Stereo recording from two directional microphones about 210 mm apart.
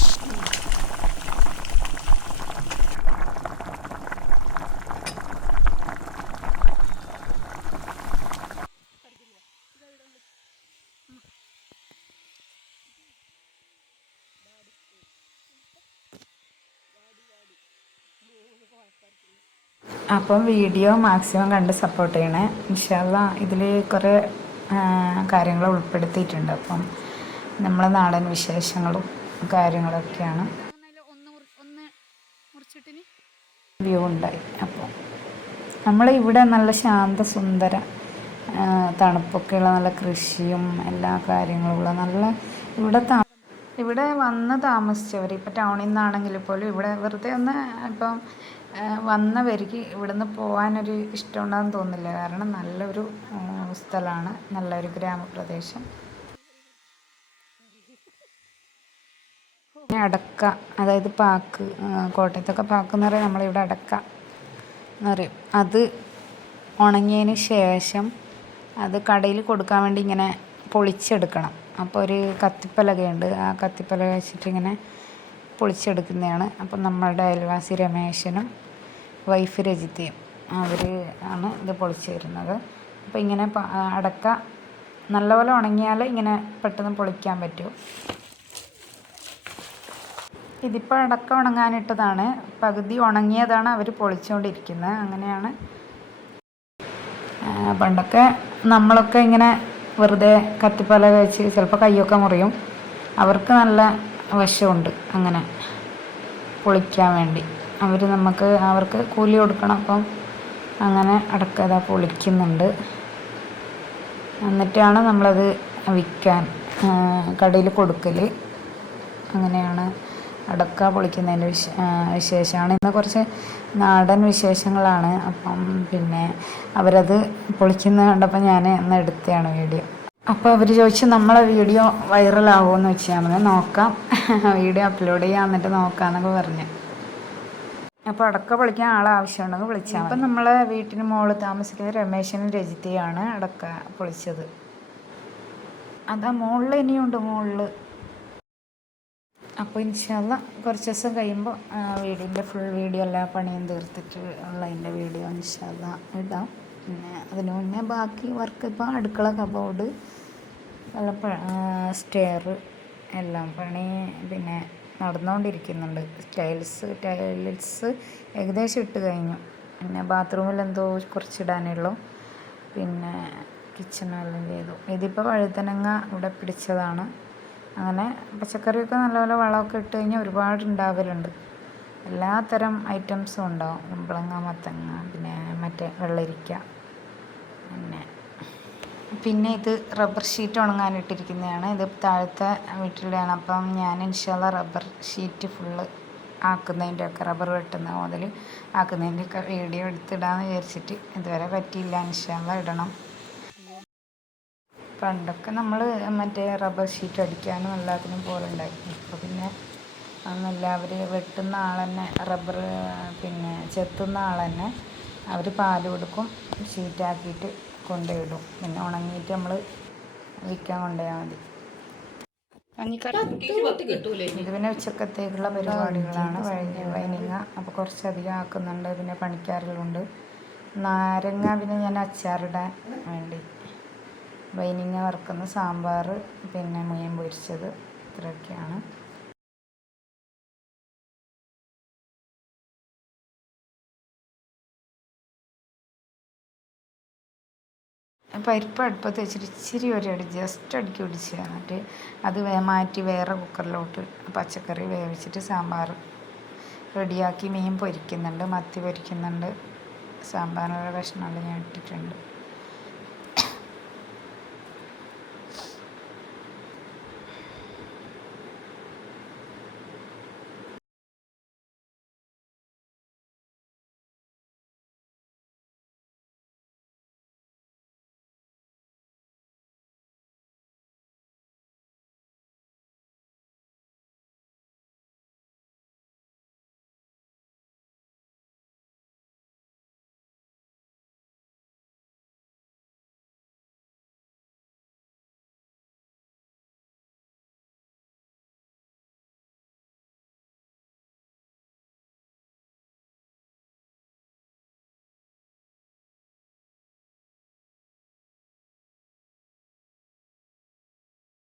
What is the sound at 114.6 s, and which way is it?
A woman's voice, 10° left (ahead or behind).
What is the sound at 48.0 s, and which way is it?
A woman's voice, centre (ahead or behind).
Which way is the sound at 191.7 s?
5° left (ahead or behind).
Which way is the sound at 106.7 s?
5° left (ahead or behind).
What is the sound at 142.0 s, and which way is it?
Speech, centre (ahead or behind).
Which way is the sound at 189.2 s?
Centre (ahead or behind).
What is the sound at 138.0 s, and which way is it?
Speech, 10° left (ahead or behind).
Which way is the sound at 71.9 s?
10° left (ahead or behind).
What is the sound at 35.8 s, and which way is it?
A woman's voice, 10° left (ahead or behind).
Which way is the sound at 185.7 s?
5° left (ahead or behind).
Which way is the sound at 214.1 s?
5° right (ahead or behind).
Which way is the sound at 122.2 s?
5° right (ahead or behind).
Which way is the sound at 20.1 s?
5° left (ahead or behind).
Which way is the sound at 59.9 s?
10° left (ahead or behind).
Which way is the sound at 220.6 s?
10° right (ahead or behind).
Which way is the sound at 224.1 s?
5° right (ahead or behind).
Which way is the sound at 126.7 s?
10° left (ahead or behind).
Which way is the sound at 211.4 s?
5° right (ahead or behind).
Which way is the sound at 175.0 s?
5° left (ahead or behind).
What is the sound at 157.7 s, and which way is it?
A woman's voice, 15° left (ahead or behind).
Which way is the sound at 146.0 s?
5° left (ahead or behind).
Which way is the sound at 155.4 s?
15° left (ahead or behind).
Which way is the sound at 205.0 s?
10° left (ahead or behind).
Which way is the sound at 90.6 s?
10° left (ahead or behind).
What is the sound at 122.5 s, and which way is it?
Speech, 10° left (ahead or behind).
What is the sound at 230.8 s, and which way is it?
Speech, 5° right (ahead or behind).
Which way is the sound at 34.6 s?
10° left (ahead or behind).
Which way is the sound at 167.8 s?
10° left (ahead or behind).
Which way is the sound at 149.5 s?
10° left (ahead or behind).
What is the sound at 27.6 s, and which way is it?
A woman's voice, centre (ahead or behind).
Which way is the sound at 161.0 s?
15° left (ahead or behind).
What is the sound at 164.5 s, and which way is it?
A woman's voice, 15° left (ahead or behind).